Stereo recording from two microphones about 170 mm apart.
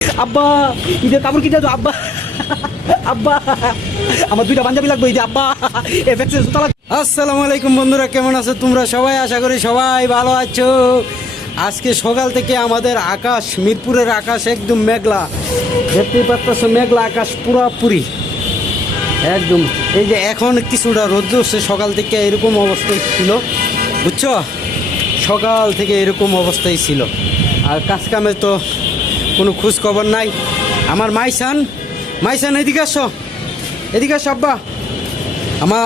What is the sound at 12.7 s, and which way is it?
A man's voice, centre (ahead or behind).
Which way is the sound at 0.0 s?
10° left (ahead or behind).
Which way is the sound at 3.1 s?
15° left (ahead or behind).